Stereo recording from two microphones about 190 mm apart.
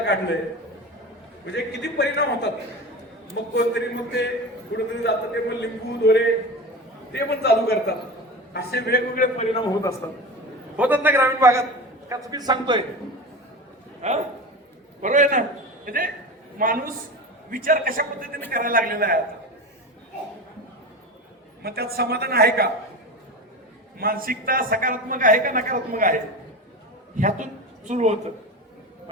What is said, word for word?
काढलंय म्हणजे किती परिणाम होतात. मग कोणतरी मग ते कुठेतरी जातं ते मग लिंबू दोरे ते पण चालू करतात. असे वेगवेगळे परिणाम होत असतात. होतात ना ग्रामीण भागात का चुकीच सांगतोय? बरोबर आहे ना. म्हणजे माणूस विचार कशा पद्धतीने करायला लागलेला आहे आता. मग त्यात समाधान आहे का? मानसिकता सकारात्मक आहे का नकारात्मक आहे? ह्यातून सुरू होतं.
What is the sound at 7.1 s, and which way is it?
A man's voice, 60° left (ahead or behind).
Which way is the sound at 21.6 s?
55° right (ahead or behind).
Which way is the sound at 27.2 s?
40° right (ahead or behind).